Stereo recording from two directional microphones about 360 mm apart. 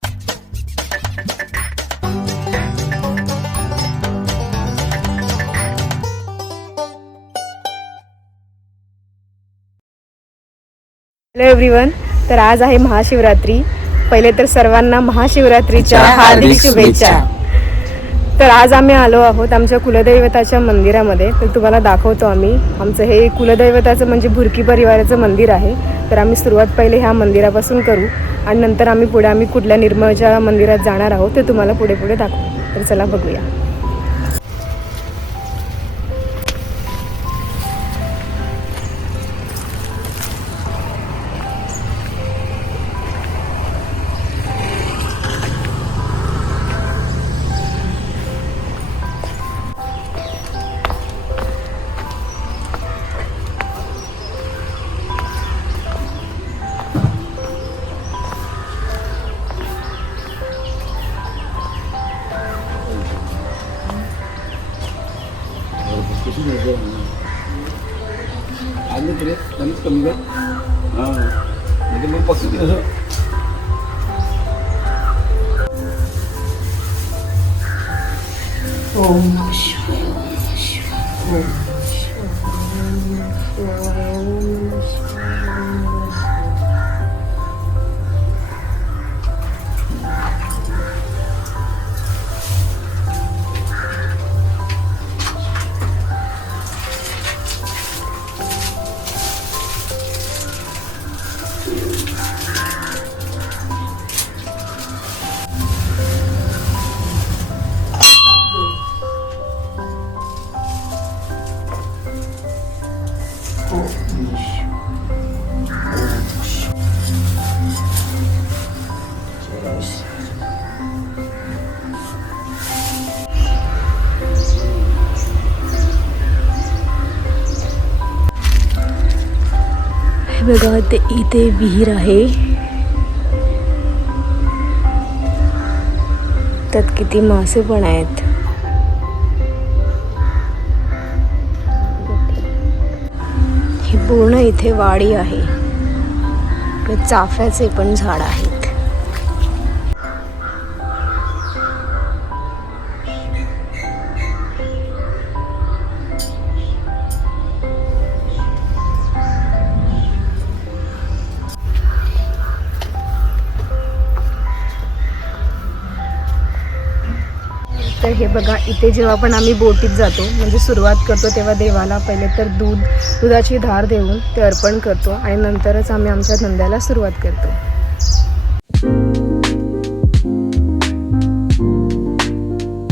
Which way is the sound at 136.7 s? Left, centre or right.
Centre.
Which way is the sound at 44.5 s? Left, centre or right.
Left.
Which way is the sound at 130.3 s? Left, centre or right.
Centre.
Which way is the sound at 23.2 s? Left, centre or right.
Centre.